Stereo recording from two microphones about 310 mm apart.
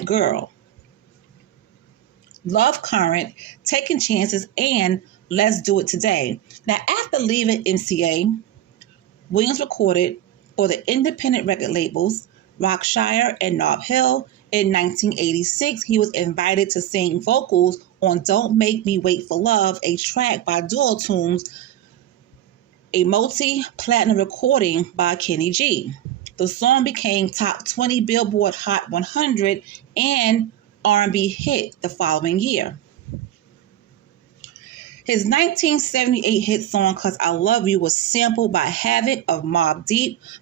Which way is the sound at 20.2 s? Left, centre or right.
Left.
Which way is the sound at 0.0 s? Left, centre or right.
Left.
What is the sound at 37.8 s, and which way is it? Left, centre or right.
Speech, left.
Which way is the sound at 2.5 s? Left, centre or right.
Left.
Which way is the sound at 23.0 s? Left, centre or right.
Left.